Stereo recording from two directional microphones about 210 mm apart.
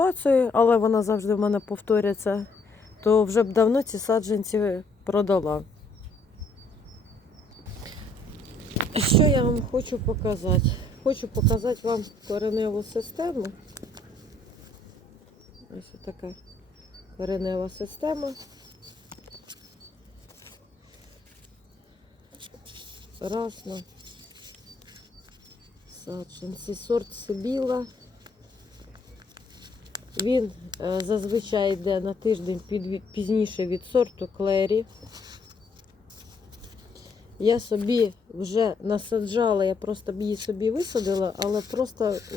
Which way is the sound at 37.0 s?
20° right (ahead or behind).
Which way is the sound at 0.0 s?
10° left (ahead or behind).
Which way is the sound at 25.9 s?
20° right (ahead or behind).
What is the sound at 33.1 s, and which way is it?
Speech, 20° right (ahead or behind).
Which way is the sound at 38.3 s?
15° right (ahead or behind).